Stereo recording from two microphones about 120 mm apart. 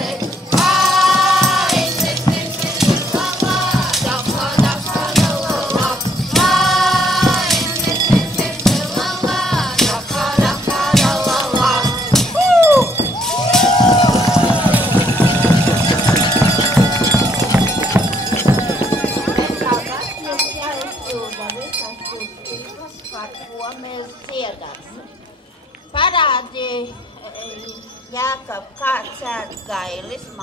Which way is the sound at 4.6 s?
Centre (ahead or behind).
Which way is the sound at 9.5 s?
5° left (ahead or behind).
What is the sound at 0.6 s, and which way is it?
Music, centre (ahead or behind).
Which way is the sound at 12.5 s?
20° right (ahead or behind).